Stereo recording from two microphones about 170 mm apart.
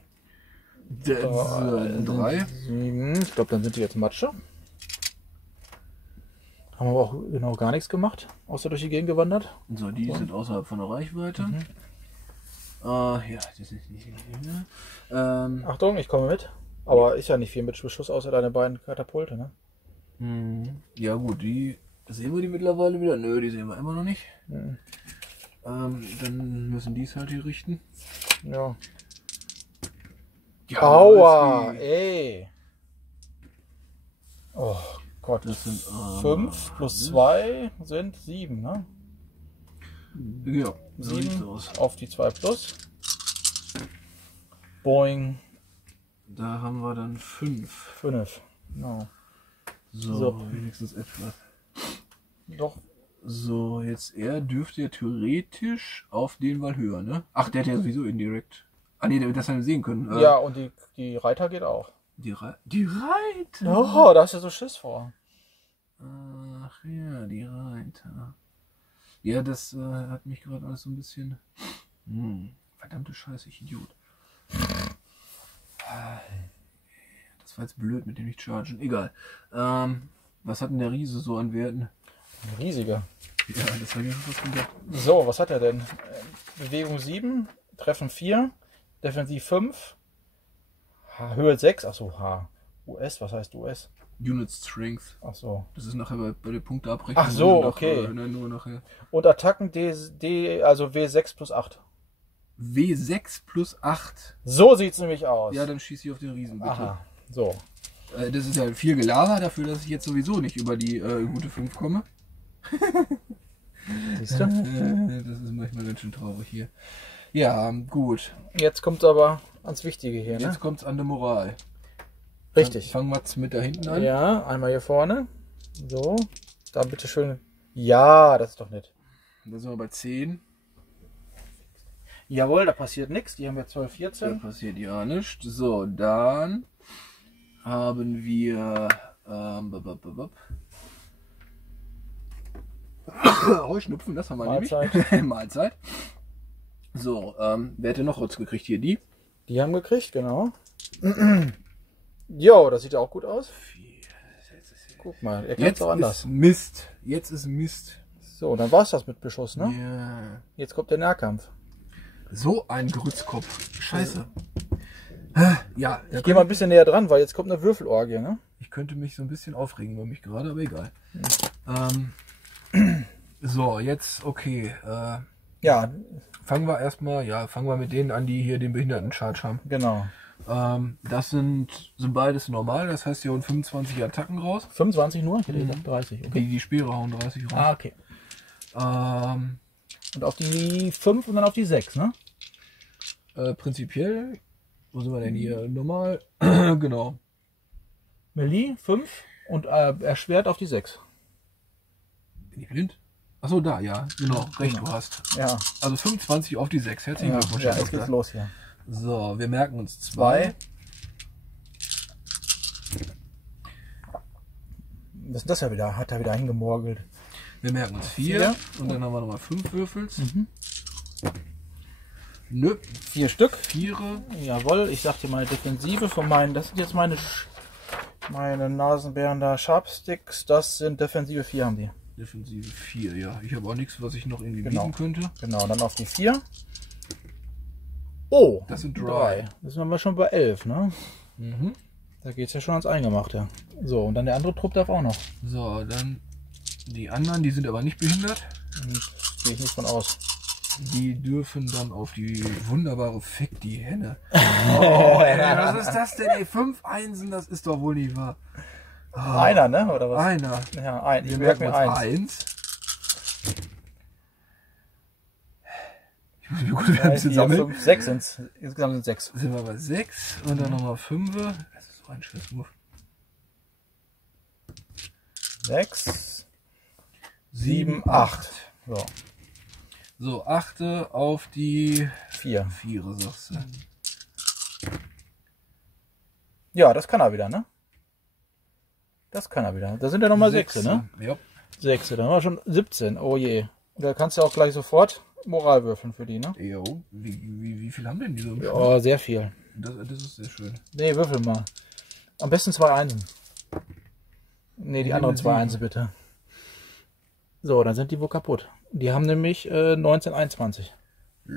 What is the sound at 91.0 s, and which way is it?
Speech, 45° left (ahead or behind).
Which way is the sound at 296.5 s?
20° right (ahead or behind).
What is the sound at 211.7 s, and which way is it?
Crunch, 10° right (ahead or behind).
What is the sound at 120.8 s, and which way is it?
Speech, 35° right (ahead or behind).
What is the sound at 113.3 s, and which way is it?
Speech, 25° right (ahead or behind).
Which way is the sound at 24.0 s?
20° right (ahead or behind).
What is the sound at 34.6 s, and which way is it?
Speech, 35° left (ahead or behind).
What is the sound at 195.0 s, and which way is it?
Speech, centre (ahead or behind).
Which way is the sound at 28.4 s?
25° left (ahead or behind).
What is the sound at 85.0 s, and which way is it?
Speech, 40° left (ahead or behind).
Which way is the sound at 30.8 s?
25° left (ahead or behind).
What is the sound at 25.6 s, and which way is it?
Speech, 15° right (ahead or behind).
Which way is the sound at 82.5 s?
40° left (ahead or behind).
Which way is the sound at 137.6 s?
5° left (ahead or behind).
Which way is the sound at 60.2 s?
35° left (ahead or behind).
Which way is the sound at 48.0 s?
40° left (ahead or behind).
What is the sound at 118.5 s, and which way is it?
Speech, 30° left (ahead or behind).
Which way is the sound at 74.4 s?
30° left (ahead or behind).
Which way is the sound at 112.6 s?
25° right (ahead or behind).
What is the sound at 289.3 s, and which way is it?
Speech, 15° left (ahead or behind).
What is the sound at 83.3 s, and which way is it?
Speech, 55° left (ahead or behind).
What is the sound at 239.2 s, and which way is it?
Speech, 30° left (ahead or behind).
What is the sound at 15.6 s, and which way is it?
Speech, 40° left (ahead or behind).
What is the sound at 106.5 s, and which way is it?
Speech, 40° left (ahead or behind).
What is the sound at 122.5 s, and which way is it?
Speech, 25° left (ahead or behind).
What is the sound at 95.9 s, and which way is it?
Speech, centre (ahead or behind).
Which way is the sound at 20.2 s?
20° right (ahead or behind).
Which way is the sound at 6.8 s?
25° left (ahead or behind).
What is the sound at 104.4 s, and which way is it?
Speech, 40° left (ahead or behind).